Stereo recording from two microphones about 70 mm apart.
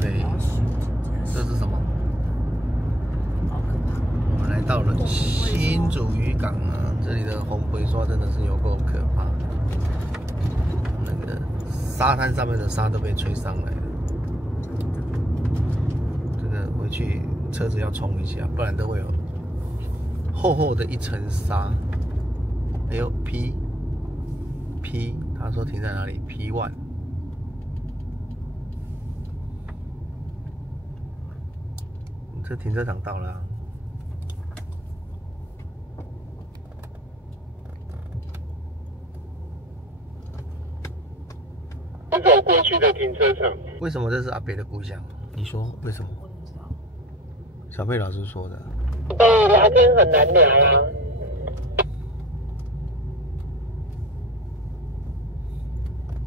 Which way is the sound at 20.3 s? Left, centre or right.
Right.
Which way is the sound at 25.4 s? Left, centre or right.
Right.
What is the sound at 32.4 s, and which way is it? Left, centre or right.
Speech, right.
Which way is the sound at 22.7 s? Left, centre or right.
Right.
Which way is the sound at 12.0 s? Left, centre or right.
Right.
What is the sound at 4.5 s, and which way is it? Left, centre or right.
Speech, centre.